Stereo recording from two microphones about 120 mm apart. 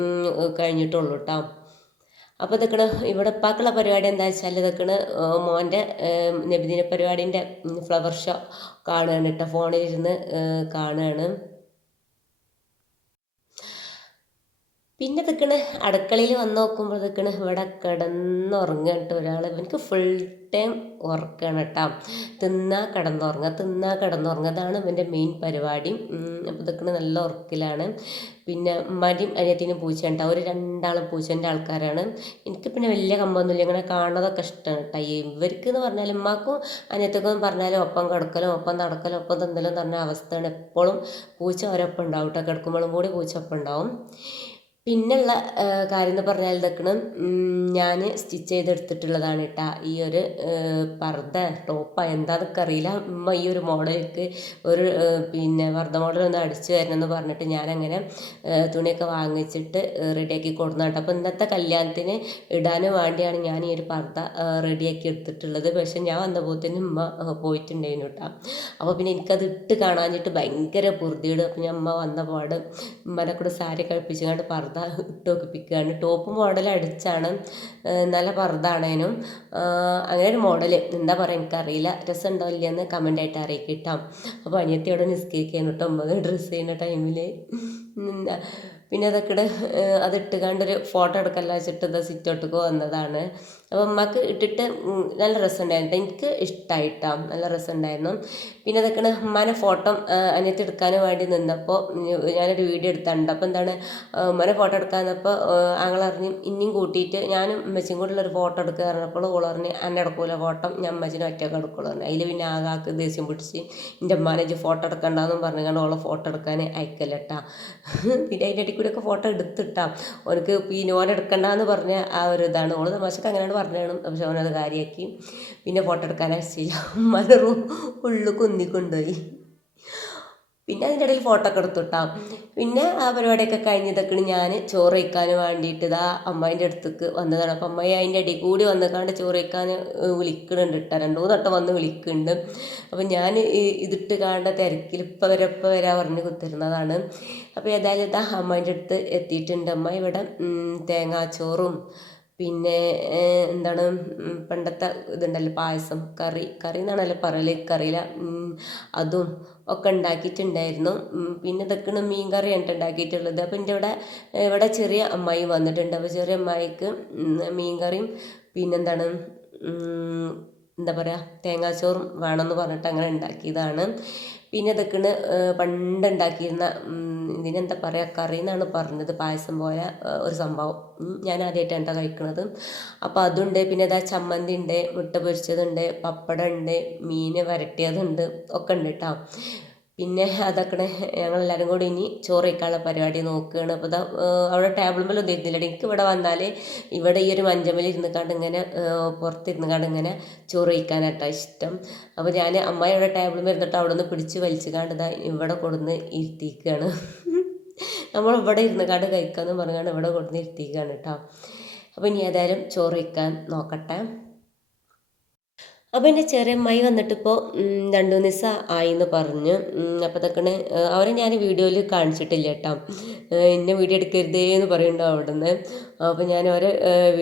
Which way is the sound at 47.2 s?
20° left (ahead or behind).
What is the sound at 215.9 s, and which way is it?
A woman's voice, 60° left (ahead or behind).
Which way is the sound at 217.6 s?
50° left (ahead or behind).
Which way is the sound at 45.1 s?
35° left (ahead or behind).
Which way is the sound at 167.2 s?
15° left (ahead or behind).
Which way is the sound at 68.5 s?
35° left (ahead or behind).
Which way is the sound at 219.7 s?
25° left (ahead or behind).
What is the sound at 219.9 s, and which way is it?
Speech, 40° left (ahead or behind).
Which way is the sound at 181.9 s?
30° left (ahead or behind).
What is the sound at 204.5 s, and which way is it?
Speech, 30° left (ahead or behind).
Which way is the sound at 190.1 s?
30° left (ahead or behind).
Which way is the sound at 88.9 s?
30° left (ahead or behind).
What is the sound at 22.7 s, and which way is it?
Speech, 40° left (ahead or behind).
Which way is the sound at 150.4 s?
20° left (ahead or behind).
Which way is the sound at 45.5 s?
30° left (ahead or behind).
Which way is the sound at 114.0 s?
35° left (ahead or behind).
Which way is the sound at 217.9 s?
70° left (ahead or behind).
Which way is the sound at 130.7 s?
25° left (ahead or behind).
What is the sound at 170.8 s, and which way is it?
Speech, 35° left (ahead or behind).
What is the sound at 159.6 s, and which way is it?
Speech, 35° left (ahead or behind).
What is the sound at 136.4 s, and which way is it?
A woman's voice, 30° left (ahead or behind).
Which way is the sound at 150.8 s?
35° left (ahead or behind).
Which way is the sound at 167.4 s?
30° left (ahead or behind).